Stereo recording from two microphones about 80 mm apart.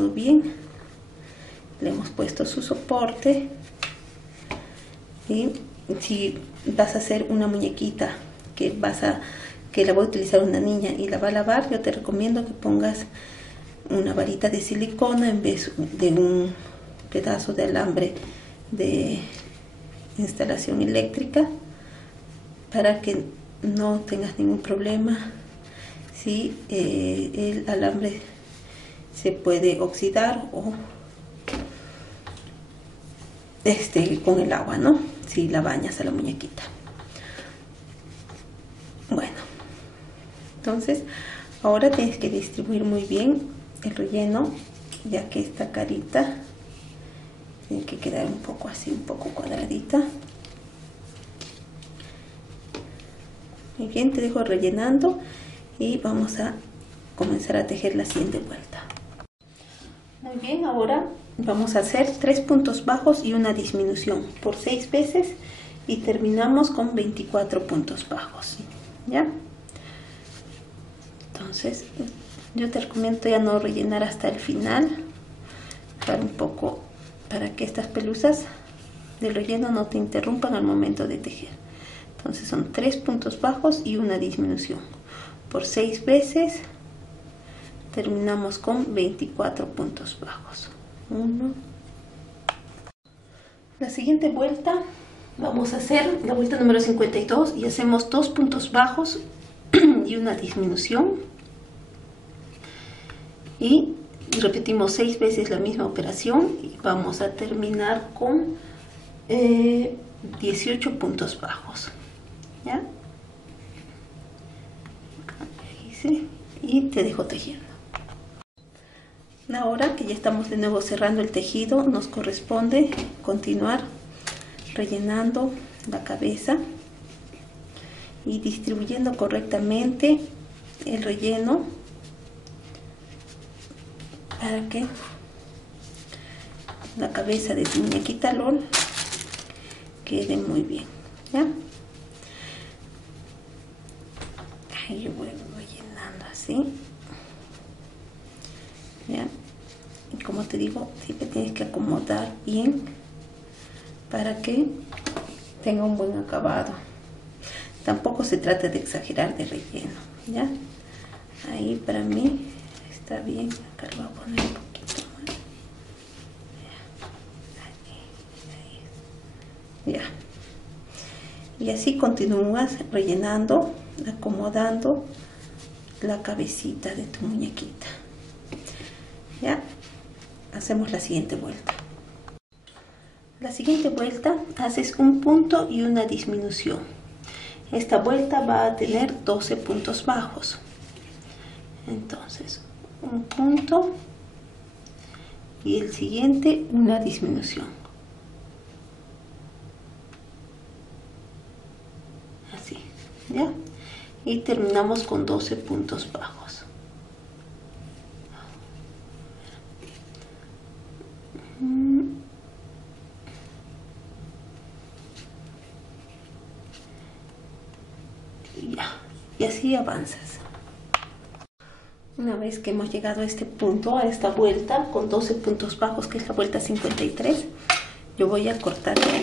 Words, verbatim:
bien. Le hemos puesto su soporte. ¿Sí? Si vas a hacer una muñequita que vas a que la va a utilizar una niña y la va a lavar, yo te recomiendo que pongas una varita de silicona en vez de un pedazo de alambre de instalación eléctrica, para que no tengas ningún problema si eh, el alambre se puede oxidar o este con el agua, ¿no? Si la bañas a la muñequita. Bueno, entonces ahora tienes que distribuir muy bien el relleno, ya que esta carita tiene que quedar un poco así, un poco cuadradita. Muy bien, te dejo rellenando y vamos a comenzar a tejer la siguiente vuelta. Muy bien, ahora vamos a hacer tres puntos bajos y una disminución por seis veces y terminamos con veinticuatro puntos bajos, ¿ya? Entonces yo te recomiendo ya no rellenar hasta el final, dejar un poco para que estas pelusas del relleno no te interrumpan al momento de tejer. Entonces son tres puntos bajos y una disminución por seis veces, terminamos con veinticuatro puntos bajos. Uno. La siguiente vuelta vamos a hacer la vuelta número cincuenta y dos y hacemos dos puntos bajos y una disminución y repetimos seis veces la misma operación y vamos a terminar con eh, dieciocho puntos bajos, ¿ya? Y te dejo tejiendo. Ahora que ya estamos de nuevo cerrando el tejido, nos corresponde continuar rellenando la cabeza y distribuyendo correctamente el relleno para que la cabeza de tu muñequita LOL quede muy bien, ¿ya? Ahí yo voy rellenando así, ¿ya? Y como te digo, siempre tienes que acomodar bien para que tenga un buen acabado. Tampoco se trata de exagerar de relleno, ¿ya? Ahí para mí está bien. Acá lo voy a poner un poquito más. Ahí, ahí. Ya. Y así continúas rellenando, acomodando la cabecita de tu muñequita. Ya. Hacemos la siguiente vuelta. La siguiente vuelta haces un punto y una disminución. Esta vuelta va a tener doce puntos bajos. Entonces, un punto y el siguiente una disminución. Así, ¿ya? Y terminamos con doce puntos bajos. Y así avanzas. Una vez que hemos llegado a este punto, a esta vuelta con doce puntos bajos, que es la vuelta cincuenta y tres, yo voy a cortar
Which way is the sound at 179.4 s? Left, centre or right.
Centre.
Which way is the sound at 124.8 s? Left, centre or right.
Centre.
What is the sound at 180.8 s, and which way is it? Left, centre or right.
A woman's voice, left.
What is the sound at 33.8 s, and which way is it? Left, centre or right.
A woman's voice, centre.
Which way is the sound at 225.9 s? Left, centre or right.
Centre.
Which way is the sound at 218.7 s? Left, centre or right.
Centre.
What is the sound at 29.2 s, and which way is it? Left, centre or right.
A woman's voice, left.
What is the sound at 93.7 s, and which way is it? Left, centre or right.
Speech, centre.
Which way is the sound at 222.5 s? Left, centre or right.
Left.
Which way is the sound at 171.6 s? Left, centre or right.
Left.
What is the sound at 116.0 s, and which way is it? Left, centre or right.
Speech, centre.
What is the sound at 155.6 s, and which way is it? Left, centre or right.
A woman's voice, centre.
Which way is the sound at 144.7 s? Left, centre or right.
Centre.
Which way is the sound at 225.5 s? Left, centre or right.
Left.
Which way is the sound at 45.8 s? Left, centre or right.
Centre.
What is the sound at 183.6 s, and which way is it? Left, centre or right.
Speech, centre.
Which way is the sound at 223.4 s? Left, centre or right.
Centre.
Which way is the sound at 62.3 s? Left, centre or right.
Left.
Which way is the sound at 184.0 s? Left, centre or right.
Centre.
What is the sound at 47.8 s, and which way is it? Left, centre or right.
A woman's voice, centre.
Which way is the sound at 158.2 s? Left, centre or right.
Left.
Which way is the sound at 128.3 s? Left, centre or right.
Left.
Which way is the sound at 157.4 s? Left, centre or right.
Centre.